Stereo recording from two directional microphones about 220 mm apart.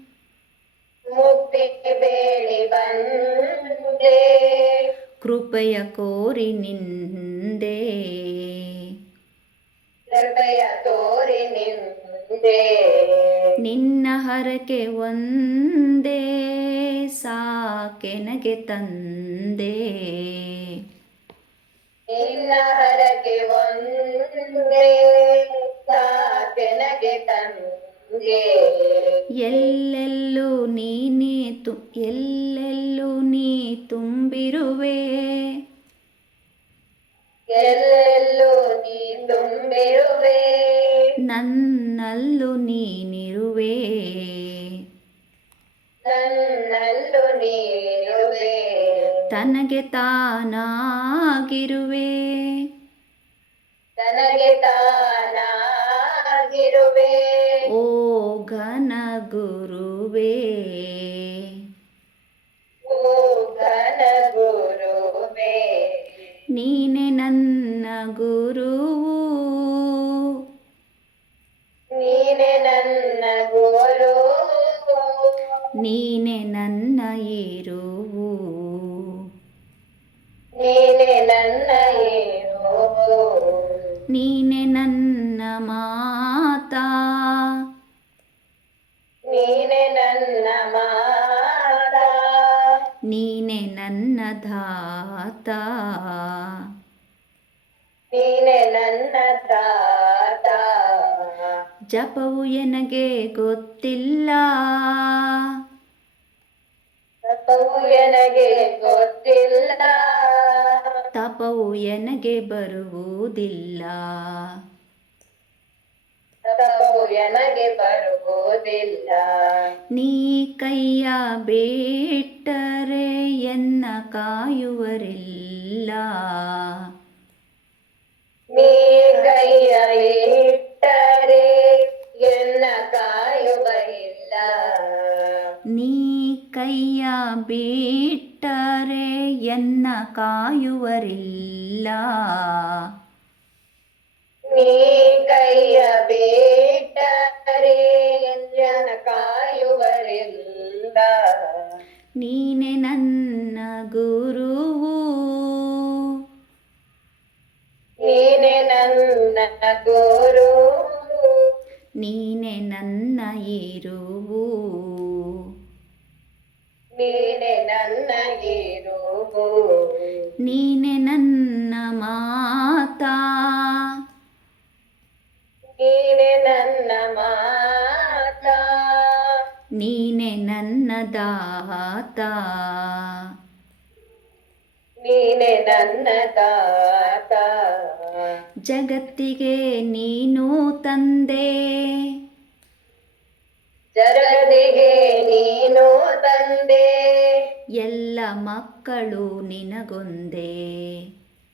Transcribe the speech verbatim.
ಮುಕ್ತಿ ಬೇಡಿ ಬಂದೆ ಕೃಪೆಯ ಕೋರಿ ನಿಂದೆ ಕೃಪೆಯ ತೋರಿ ನಿಂದೆ ನಿನ್ನ ಹರಕೆ ಒಂದೇ ಸಾಕೆನಗೆ ತಂದೆ ನಿನ್ನ ಹರಕೆ ಒಂದೇ ಸಾಕೆನಗೆ ತಂದೆ ಎಲ್ಲೆಲ್ಲೂ ನೀನೇ ತು ಎಲ್ಲೆಲ್ಲೂ ನೀ ತುಂಬಿರುವೆ ಎಲ್ಲೆಲ್ಲೂ ನೀ ತುಂಬಿರುವೆ ನನ್ನಲ್ಲೂ ನೀನಿರುವೆ ನನ್ನಲ್ಲೂ ನೀನಿರುವೆ ತನಗೆ ತಾನಾಗಿರುವೆ ತನಗೆ ತಾನಾಗಿರುವೆ ಓ ಘನ ಗುರುವೇ ಓ ಘನ ಗುರುವೇ ನೀನೆ ನನ್ನ ಗುರುವು ನೀನೆ ನನ್ನ ಗುರು ನೀನೆ ನನ್ನ ಇರುವು ನೀನೆ ನನ್ನ ಇರುವು ನೀನೆ ನನ್ನ ಮಾತಾ ನೀನೆ ನನ್ನ ಮಾತಾ ನೀನೆ ನನ್ನ ಧಾತ ನೀನೆ ನನ್ನ ಧಾತ ಜಪವು ಎನಗೆ ಗೊತ್ತಿಲ್ಲ ತಪವು ಎನಗೆ ಗೊತ್ತಿಲ್ಲ ತಪವು ಎನಗೆ ಬರುವುದಿಲ್ಲ ತಪವು ಎನಗೆ ಬರುವುದಿಲ್ಲ ನೀ ಕೈಯ ಬಿಟ್ಟರೆ ಎನ್ನ ಕಾಯುವರಿಲ್ಲ ನೀ ಕೈಯ ಬಿಟ್ಟರೆ ಎನ್ನ ಕಾಯುವರಿಲ್ಲ ನೀ ಕೈಯ ಬಿಟ್ಟರೆ ಎನ್ನ ಕಾಯುವರಿಲ್ಲ ನೀ ಕೈಯ ಬಿಟ್ಟರೆ ಎನ್ನ ಕಾಯುವರಿಲ್ಲ ನೀನೆ ನನ್ನ ಗುರುವು ನೀನೆ ನನ್ನ ಗುರು ನೀನೆ ನನ್ನ ಇರುವು ನೀನೆ ನನ್ನ ಇರುವು ನೀನೆ ನನ್ನ ಮಾತಾ ನೀನೆ ನನ್ನ ಮಾತಾ ನೀನೆ ನನ್ನ ದಾತ ನೀನೆ ನನ್ನ ದಾತ ಜಗತ್ತಿಗೆ ನೀನು ತಂದೆ ಜಗತ್ತಿಗೆ ನೀನು ತಂದೆ ಎಲ್ಲ ಮಕ್ಕಳು ನಿನಗೊಂದೇ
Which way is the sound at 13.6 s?
5° left (ahead or behind).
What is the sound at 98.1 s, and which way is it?
Child singing, 40° right (ahead or behind).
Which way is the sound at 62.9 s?
40° right (ahead or behind).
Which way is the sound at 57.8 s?
5° left (ahead or behind).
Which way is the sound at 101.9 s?
5° left (ahead or behind).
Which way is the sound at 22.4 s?
40° right (ahead or behind).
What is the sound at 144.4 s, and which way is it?
Child singing, 40° right (ahead or behind).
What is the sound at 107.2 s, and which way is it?
A woman's voice, 35° right (ahead or behind).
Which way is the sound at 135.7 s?
10° left (ahead or behind).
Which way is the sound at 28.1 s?
40° right (ahead or behind).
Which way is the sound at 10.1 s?
40° right (ahead or behind).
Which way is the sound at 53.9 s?
40° right (ahead or behind).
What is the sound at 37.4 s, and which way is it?
Female singing, 40° right (ahead or behind).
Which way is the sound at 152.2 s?
5° left (ahead or behind).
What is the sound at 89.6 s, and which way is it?
Music, 35° right (ahead or behind).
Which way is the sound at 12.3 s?
40° right (ahead or behind).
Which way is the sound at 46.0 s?
40° right (ahead or behind).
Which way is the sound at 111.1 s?
5° left (ahead or behind).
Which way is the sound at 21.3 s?
30° right (ahead or behind).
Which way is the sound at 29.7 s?
5° left (ahead or behind).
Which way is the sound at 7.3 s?
5° left (ahead or behind).